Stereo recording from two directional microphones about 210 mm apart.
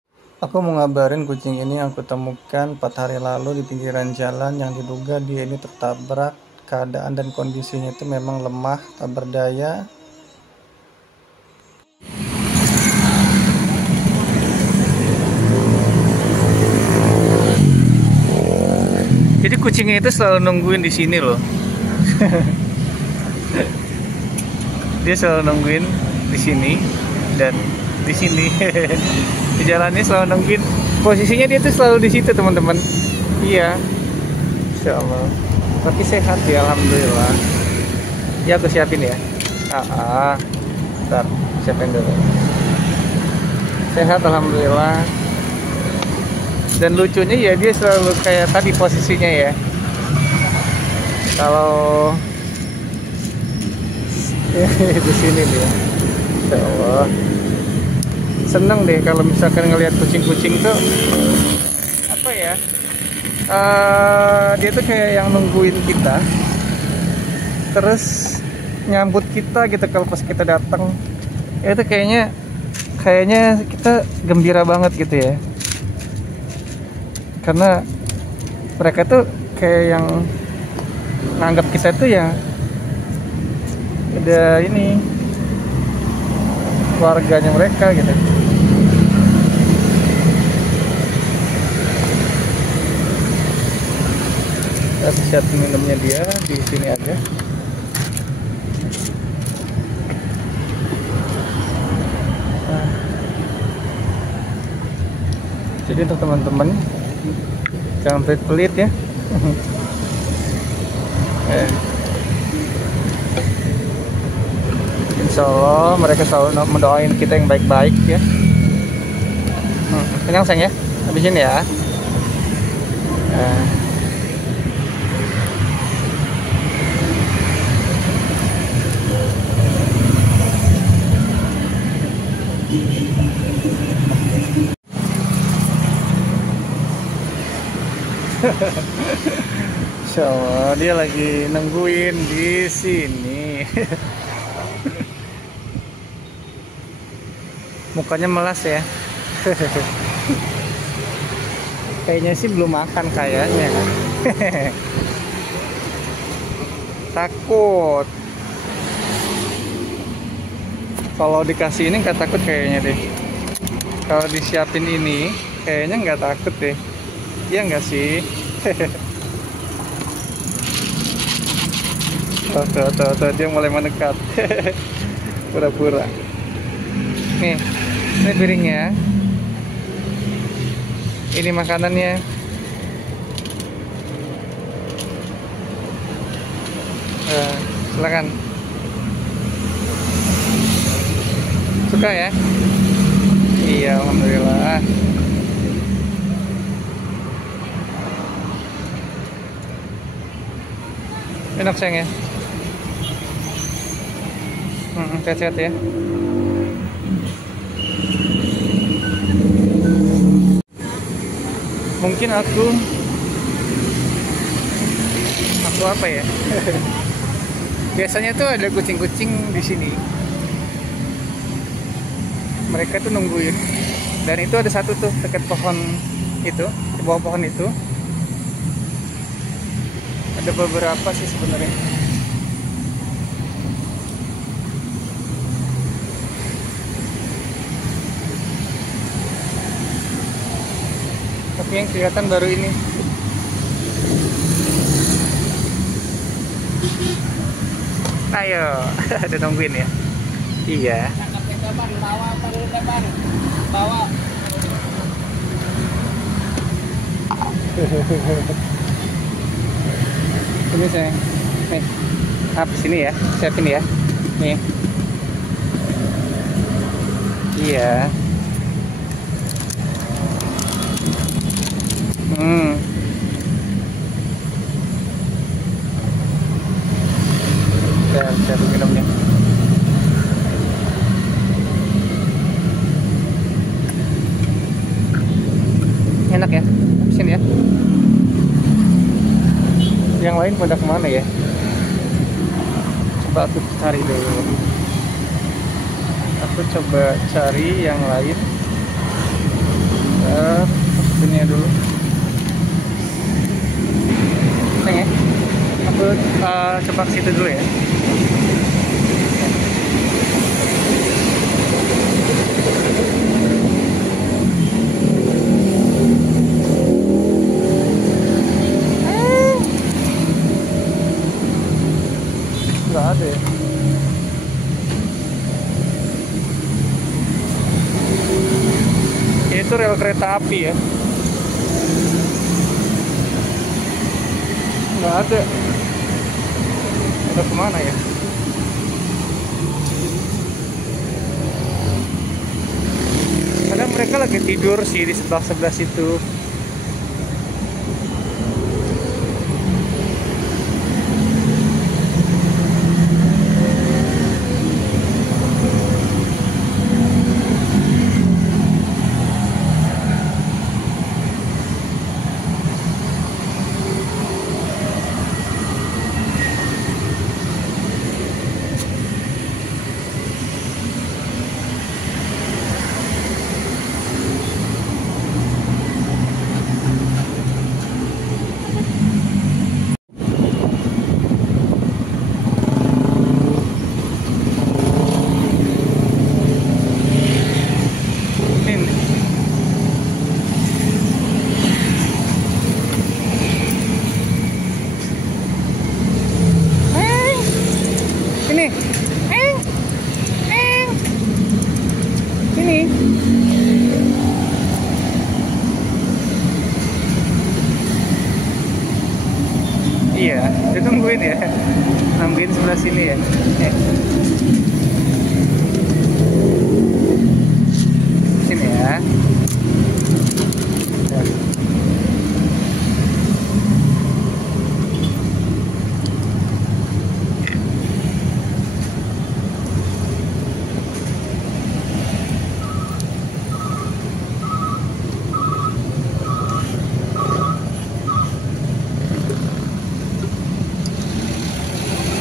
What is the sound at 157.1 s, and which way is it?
Speech, centre (ahead or behind).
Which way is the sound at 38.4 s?
10° left (ahead or behind).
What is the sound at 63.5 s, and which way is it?
Speech, 5° right (ahead or behind).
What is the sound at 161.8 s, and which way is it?
Speech, centre (ahead or behind).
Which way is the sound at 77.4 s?
5° left (ahead or behind).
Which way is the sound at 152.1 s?
45° left (ahead or behind).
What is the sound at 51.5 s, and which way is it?
Speech, 5° right (ahead or behind).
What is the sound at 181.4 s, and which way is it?
Speech, centre (ahead or behind).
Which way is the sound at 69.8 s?
15° right (ahead or behind).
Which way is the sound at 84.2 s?
5° left (ahead or behind).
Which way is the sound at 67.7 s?
15° right (ahead or behind).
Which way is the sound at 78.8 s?
5° left (ahead or behind).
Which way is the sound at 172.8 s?
Centre (ahead or behind).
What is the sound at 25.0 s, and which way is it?
Speech, centre (ahead or behind).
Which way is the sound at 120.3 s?
5° left (ahead or behind).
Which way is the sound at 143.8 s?
Centre (ahead or behind).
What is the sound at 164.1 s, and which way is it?
Speech, 5° left (ahead or behind).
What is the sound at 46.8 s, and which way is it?
Speech, centre (ahead or behind).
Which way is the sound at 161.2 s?
10° right (ahead or behind).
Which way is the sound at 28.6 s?
Centre (ahead or behind).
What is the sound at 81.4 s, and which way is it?
Speech, centre (ahead or behind).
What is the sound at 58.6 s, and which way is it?
Speech, 10° left (ahead or behind).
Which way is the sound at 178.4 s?
5° left (ahead or behind).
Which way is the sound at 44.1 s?
Centre (ahead or behind).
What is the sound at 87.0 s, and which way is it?
Speech, 5° left (ahead or behind).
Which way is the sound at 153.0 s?
20° left (ahead or behind).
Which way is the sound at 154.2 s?
10° left (ahead or behind).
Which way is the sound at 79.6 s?
10° right (ahead or behind).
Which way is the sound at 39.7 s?
5° right (ahead or behind).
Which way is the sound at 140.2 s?
10° left (ahead or behind).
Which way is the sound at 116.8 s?
5° left (ahead or behind).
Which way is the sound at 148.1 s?
Centre (ahead or behind).